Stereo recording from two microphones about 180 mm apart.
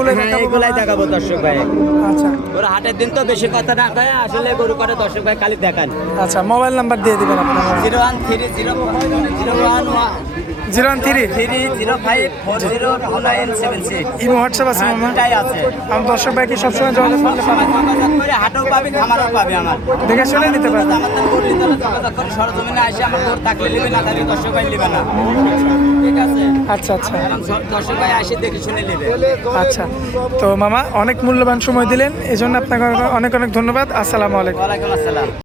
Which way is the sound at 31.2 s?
25° left (ahead or behind).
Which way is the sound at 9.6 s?
25° left (ahead or behind).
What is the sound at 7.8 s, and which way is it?
Speech, 20° left (ahead or behind).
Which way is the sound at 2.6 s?
40° right (ahead or behind).